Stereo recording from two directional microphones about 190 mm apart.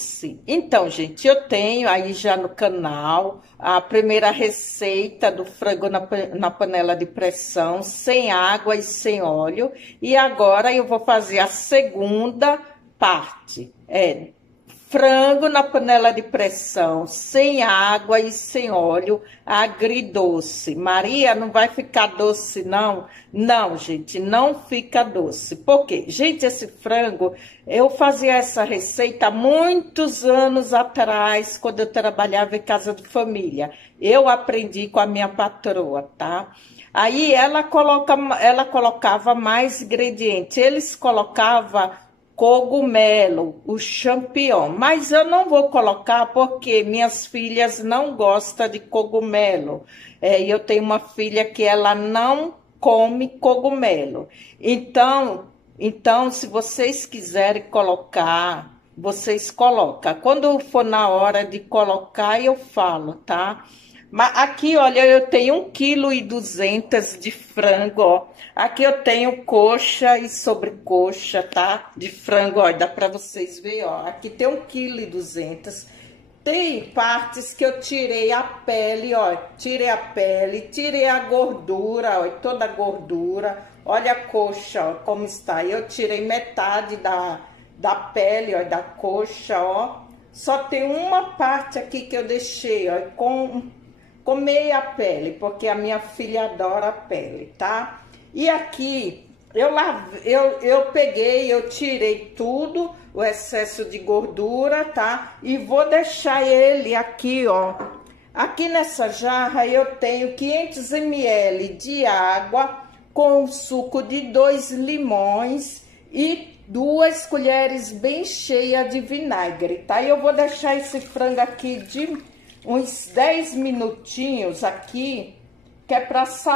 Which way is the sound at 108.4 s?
20° left (ahead or behind).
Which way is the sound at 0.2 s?
5° left (ahead or behind).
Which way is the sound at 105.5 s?
15° left (ahead or behind).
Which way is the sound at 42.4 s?
10° left (ahead or behind).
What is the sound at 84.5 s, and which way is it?
Speech, 15° left (ahead or behind).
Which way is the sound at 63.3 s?
10° left (ahead or behind).